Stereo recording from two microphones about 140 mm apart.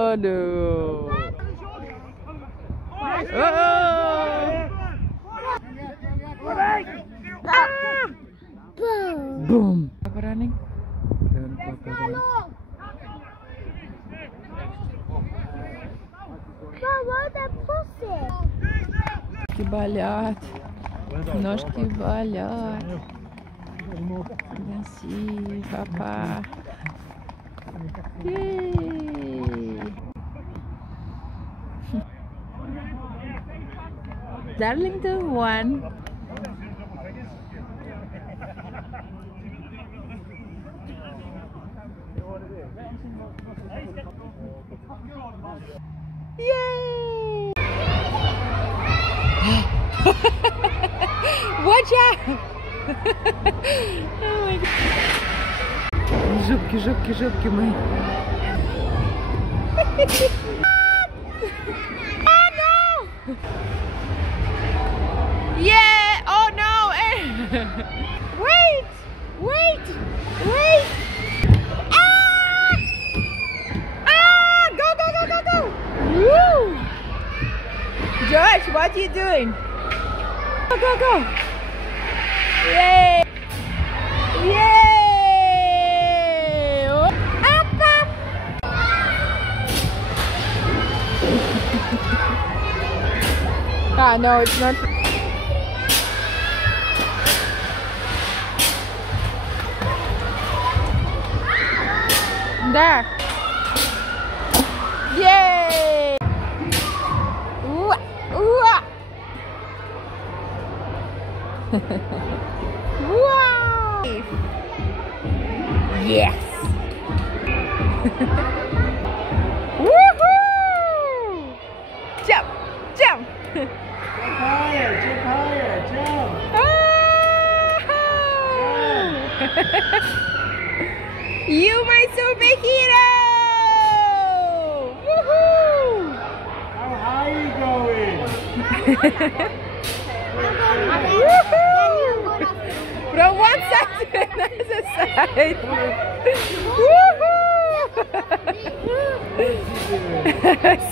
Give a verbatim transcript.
Aduh. Boom. Apa running? Que balhado. Nós que balhado. Assim, papá. Darlington one. Yay! Watch out! Oh my God. Жопки, жопки, жопки мои. Oh no! Yeah! Oh no! Wait! Wait! Wait! Ah! Ah! Go, go, go, go, go! Woo! George, what are you doing? Go, go, go! Yay! Yay! Up, up! Ah, no, it's not. There! Yay! Ooh, ooh. Wow! Yes! Woohoo! Jump! Jump! Jump higher! Jump higher! Jump! Ah! You, my superhero! Woohoo! How high are you going? From one side to another side. Woohoo!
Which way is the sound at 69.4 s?
35° left (ahead or behind).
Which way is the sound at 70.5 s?
65° left (ahead or behind).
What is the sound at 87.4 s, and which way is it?
Music, 20° left (ahead or behind).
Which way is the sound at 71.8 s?
30° left (ahead or behind).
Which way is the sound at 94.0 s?
30° left (ahead or behind).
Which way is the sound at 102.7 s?
15° left (ahead or behind).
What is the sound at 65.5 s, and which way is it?
Sheep, 5° left (ahead or behind).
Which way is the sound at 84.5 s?
15° left (ahead or behind).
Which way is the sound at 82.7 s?
10° left (ahead or behind).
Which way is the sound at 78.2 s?
25° left (ahead or behind).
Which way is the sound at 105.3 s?
15° left (ahead or behind).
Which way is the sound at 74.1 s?
10° left (ahead or behind).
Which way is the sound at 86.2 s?
25° left (ahead or behind).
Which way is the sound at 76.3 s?
40° left (ahead or behind).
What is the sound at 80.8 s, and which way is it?
Speech, 10° left (ahead or behind).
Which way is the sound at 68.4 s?
15° left (ahead or behind).